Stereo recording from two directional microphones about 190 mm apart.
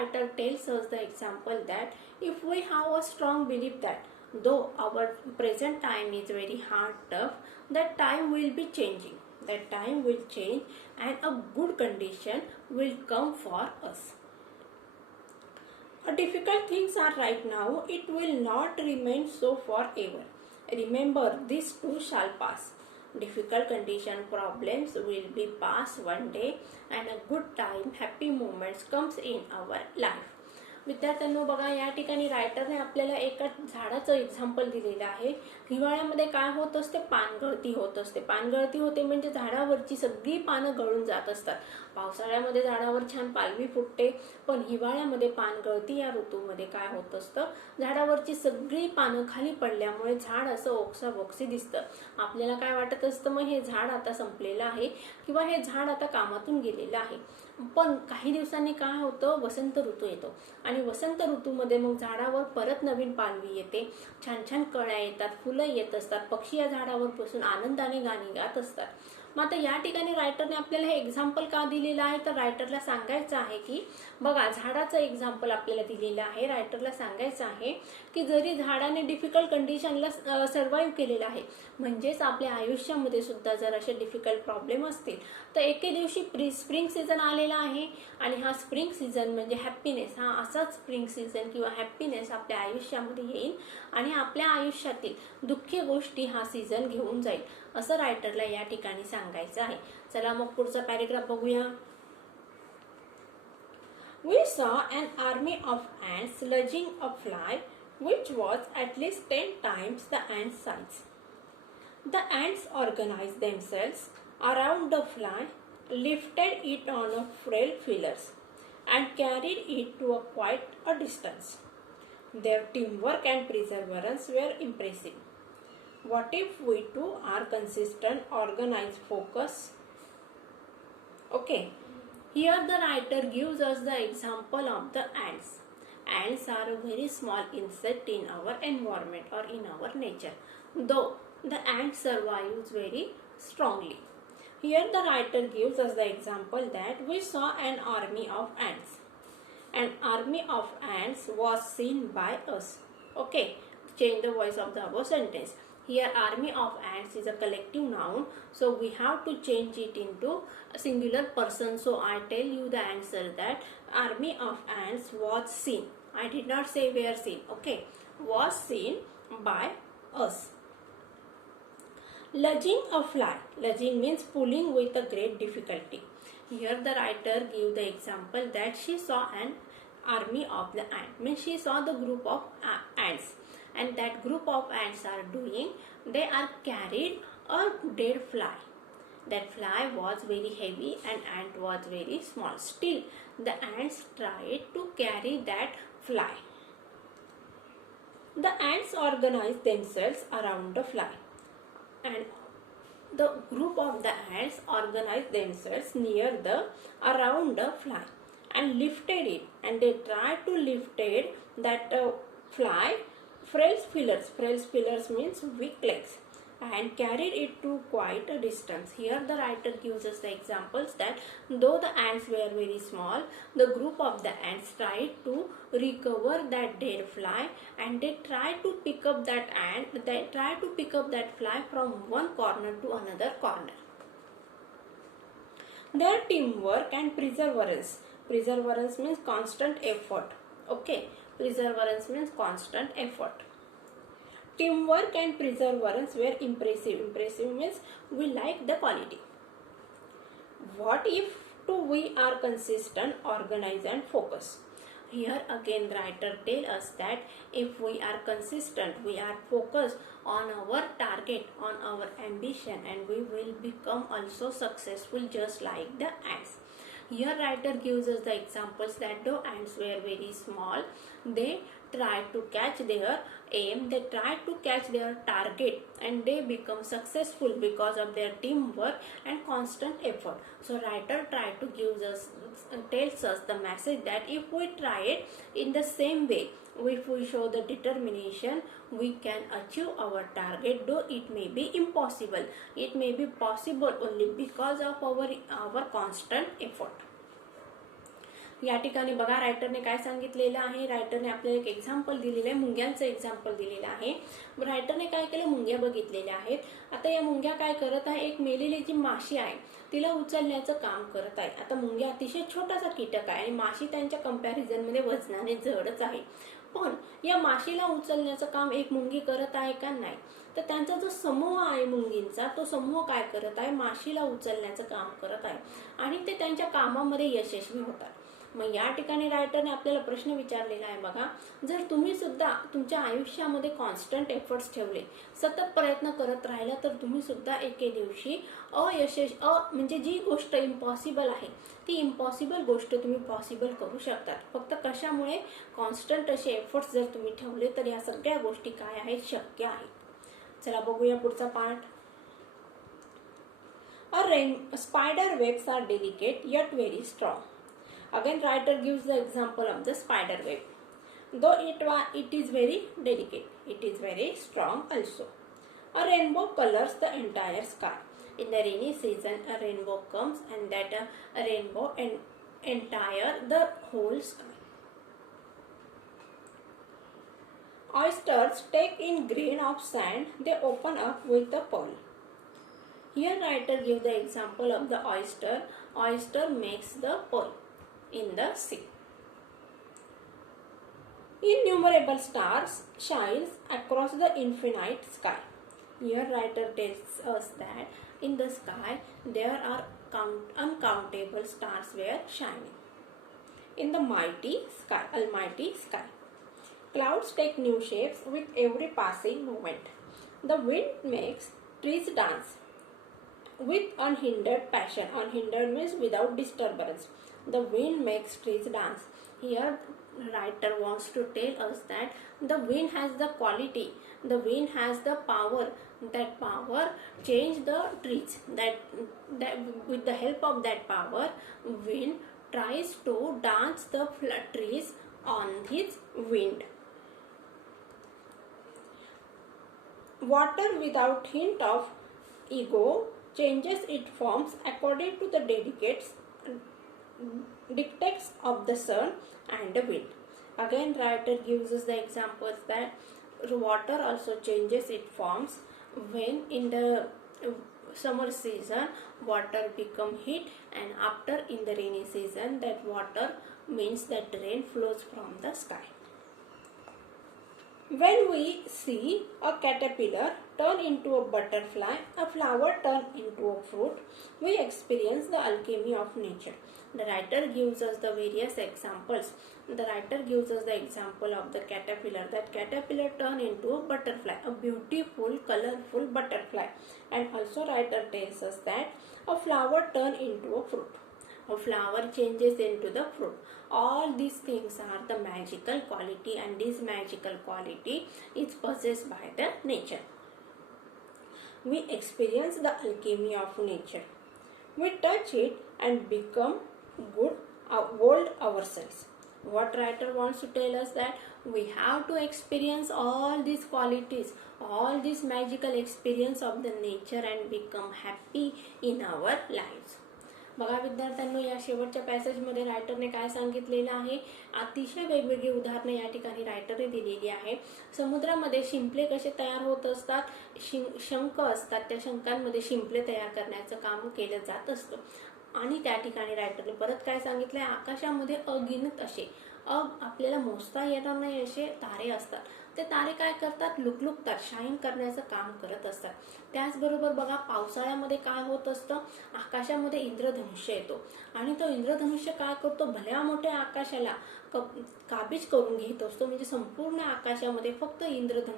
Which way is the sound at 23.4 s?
35° left (ahead or behind).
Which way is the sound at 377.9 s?
30° left (ahead or behind).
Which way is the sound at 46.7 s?
40° left (ahead or behind).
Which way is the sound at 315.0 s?
40° left (ahead or behind).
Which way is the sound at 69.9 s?
40° left (ahead or behind).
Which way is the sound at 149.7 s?
35° left (ahead or behind).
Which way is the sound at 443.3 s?
25° left (ahead or behind).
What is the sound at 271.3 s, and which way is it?
A woman's voice, 40° left (ahead or behind).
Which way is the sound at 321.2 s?
35° left (ahead or behind).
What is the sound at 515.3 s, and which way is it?
A woman's voice, 40° left (ahead or behind).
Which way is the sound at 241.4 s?
40° left (ahead or behind).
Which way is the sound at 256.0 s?
35° left (ahead or behind).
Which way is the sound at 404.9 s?
30° left (ahead or behind).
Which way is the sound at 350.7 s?
40° left (ahead or behind).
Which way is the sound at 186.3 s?
40° left (ahead or behind).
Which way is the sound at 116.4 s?
30° left (ahead or behind).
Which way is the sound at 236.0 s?
30° left (ahead or behind).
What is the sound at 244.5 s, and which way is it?
A woman's voice, 30° left (ahead or behind).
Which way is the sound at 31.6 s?
40° left (ahead or behind).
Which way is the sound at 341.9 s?
40° left (ahead or behind).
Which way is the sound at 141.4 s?
35° left (ahead or behind).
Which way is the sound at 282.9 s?
40° left (ahead or behind).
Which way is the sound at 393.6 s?
25° left (ahead or behind).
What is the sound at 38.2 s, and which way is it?
Speech, 40° left (ahead or behind).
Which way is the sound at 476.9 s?
35° left (ahead or behind).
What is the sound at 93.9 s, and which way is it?
A woman's voice, 40° left (ahead or behind).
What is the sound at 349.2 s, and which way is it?
A woman's voice, 40° left (ahead or behind).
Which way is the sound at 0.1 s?
35° left (ahead or behind).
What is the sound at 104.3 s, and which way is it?
A woman's voice, 30° left (ahead or behind).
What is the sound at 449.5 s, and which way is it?
A woman's voice, 30° left (ahead or behind).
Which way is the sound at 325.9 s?
40° left (ahead or behind).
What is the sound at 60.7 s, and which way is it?
A woman's voice, 40° left (ahead or behind).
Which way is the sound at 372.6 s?
40° left (ahead or behind).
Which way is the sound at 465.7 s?
35° left (ahead or behind).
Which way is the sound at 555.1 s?
40° left (ahead or behind).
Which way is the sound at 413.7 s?
25° left (ahead or behind).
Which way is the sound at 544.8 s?
40° left (ahead or behind).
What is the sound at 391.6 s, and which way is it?
A woman's voice, 25° left (ahead or behind).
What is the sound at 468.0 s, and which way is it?
A woman's voice, 30° left (ahead or behind).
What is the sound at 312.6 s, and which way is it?
A woman's voice, 40° left (ahead or behind).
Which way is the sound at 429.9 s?
40° left (ahead or behind).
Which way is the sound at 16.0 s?
30° left (ahead or behind).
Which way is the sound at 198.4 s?
30° left (ahead or behind).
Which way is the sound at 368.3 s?
35° left (ahead or behind).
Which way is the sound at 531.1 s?
40° left (ahead or behind).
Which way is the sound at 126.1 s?
30° left (ahead or behind).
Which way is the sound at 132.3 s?
40° left (ahead or behind).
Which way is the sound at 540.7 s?
40° left (ahead or behind).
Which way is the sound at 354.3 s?
25° left (ahead or behind).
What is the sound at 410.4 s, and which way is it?
A woman's voice, 25° left (ahead or behind).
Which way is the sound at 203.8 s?
40° left (ahead or behind).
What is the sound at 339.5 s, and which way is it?
A woman's voice, 40° left (ahead or behind).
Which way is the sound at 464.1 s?
35° left (ahead or behind).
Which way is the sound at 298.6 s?
40° left (ahead or behind).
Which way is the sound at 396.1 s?
30° left (ahead or behind).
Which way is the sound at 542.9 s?
45° left (ahead or behind).